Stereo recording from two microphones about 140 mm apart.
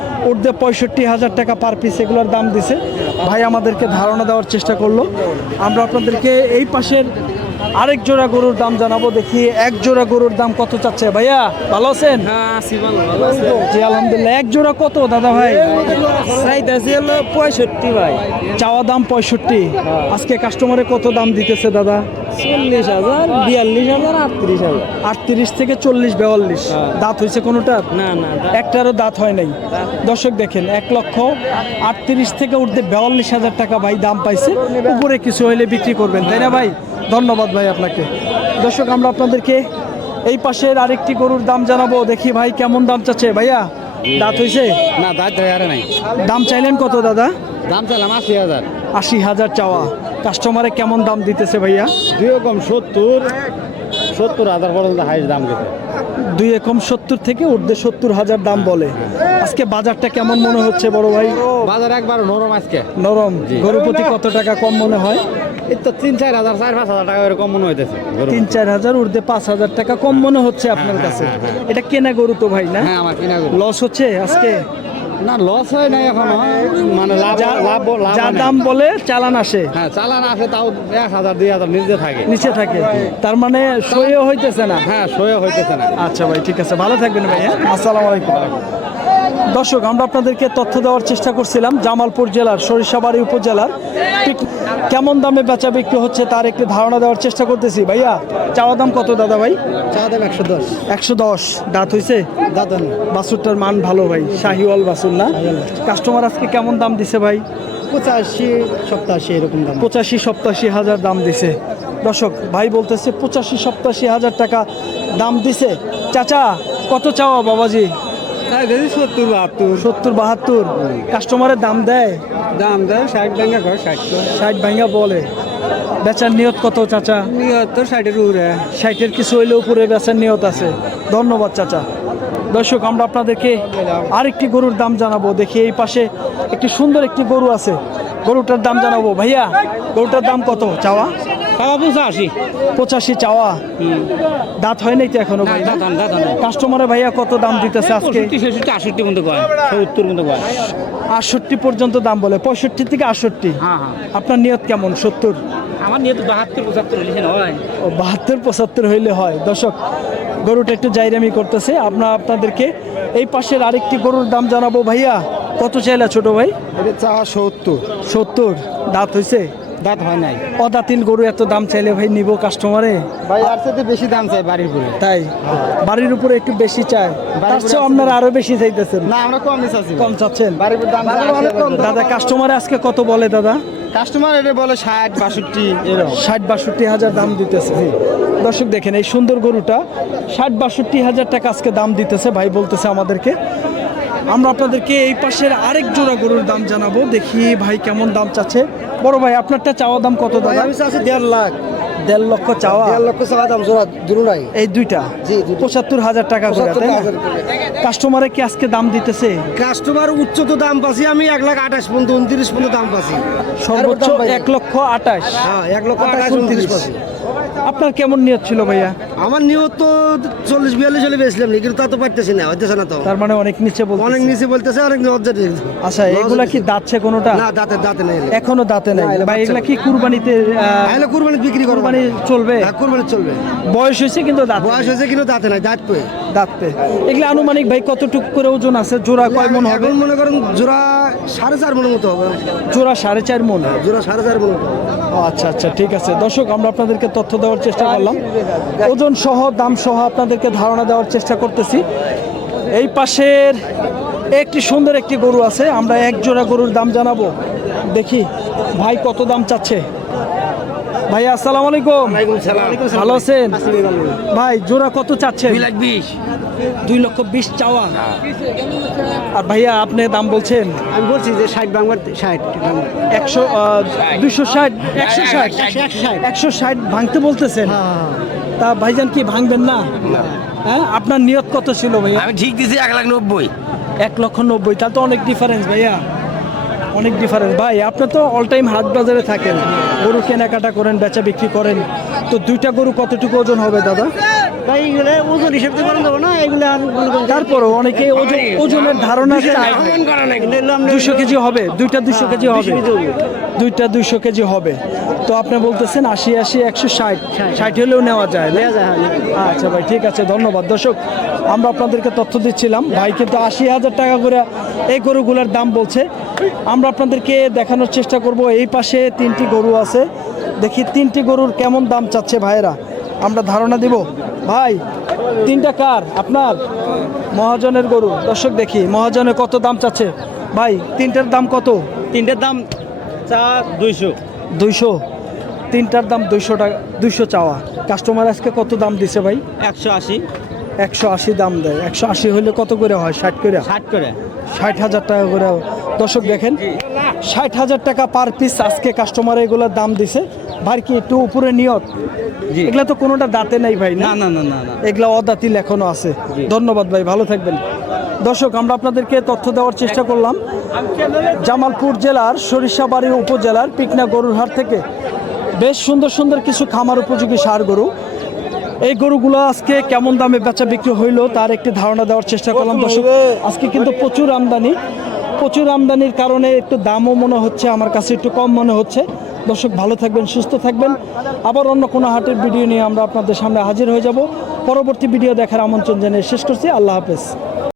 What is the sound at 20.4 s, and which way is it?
Speech, centre (ahead or behind).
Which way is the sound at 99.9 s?
90° left.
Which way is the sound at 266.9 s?
70° right (ahead or behind).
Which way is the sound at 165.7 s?
Centre (ahead or behind).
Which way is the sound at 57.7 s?
25° left (ahead or behind).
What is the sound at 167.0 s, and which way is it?
Speech, 90° left.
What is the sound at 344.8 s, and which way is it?
A man's voice, 25° left (ahead or behind).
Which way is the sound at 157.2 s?
75° left (ahead or behind).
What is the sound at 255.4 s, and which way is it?
A man's voice, 15° right (ahead or behind).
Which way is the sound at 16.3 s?
55° left (ahead or behind).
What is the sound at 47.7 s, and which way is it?
A man's voice, 90° left.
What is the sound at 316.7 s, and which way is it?
A man's voice, 50° left (ahead or behind).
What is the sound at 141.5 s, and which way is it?
Speech, 50° left (ahead or behind).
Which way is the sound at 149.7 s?
70° left (ahead or behind).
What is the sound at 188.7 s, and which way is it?
Speech, 50° left (ahead or behind).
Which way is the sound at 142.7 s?
30° left (ahead or behind).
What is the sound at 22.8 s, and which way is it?
Speech, 40° left (ahead or behind).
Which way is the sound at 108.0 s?
70° left (ahead or behind).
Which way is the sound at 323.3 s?
10° right (ahead or behind).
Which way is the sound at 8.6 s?
15° left (ahead or behind).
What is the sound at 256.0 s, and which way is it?
Speech, centre (ahead or behind).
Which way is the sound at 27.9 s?
70° left (ahead or behind).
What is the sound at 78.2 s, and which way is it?
Speech, 5° left (ahead or behind).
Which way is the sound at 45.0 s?
90° left.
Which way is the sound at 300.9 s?
5° left (ahead or behind).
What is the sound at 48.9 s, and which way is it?
Speech, 30° left (ahead or behind).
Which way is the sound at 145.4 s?
90° left.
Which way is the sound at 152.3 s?
50° left (ahead or behind).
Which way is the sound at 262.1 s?
90° left.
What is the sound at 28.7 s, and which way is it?
Speech, 45° left (ahead or behind).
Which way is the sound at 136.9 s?
15° left (ahead or behind).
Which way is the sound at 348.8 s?
25° left (ahead or behind).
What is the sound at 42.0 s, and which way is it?
Speech, 25° left (ahead or behind).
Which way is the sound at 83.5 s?
20° left (ahead or behind).